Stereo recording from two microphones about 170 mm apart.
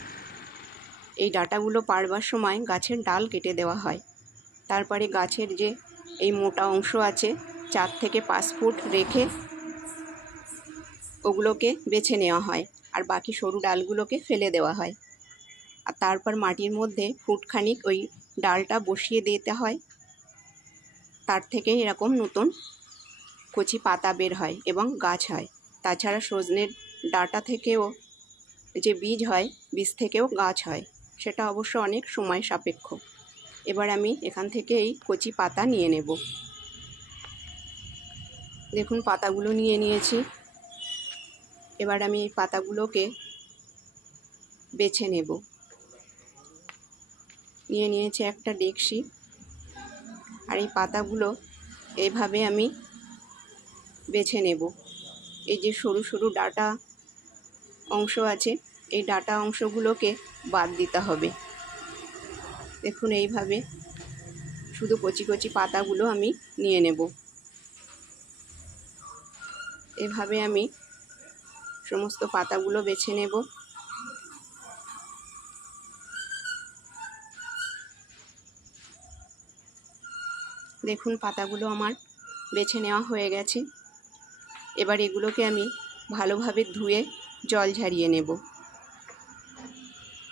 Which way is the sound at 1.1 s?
15° right (ahead or behind).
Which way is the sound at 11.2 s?
10° right (ahead or behind).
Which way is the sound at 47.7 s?
15° right (ahead or behind).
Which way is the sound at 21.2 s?
10° right (ahead or behind).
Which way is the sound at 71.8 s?
10° right (ahead or behind).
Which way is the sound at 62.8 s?
10° right (ahead or behind).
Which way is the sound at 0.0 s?
60° left (ahead or behind).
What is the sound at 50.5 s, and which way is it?
Speech, 10° right (ahead or behind).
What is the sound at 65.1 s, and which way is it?
Speech, 10° right (ahead or behind).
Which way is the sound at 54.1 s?
10° right (ahead or behind).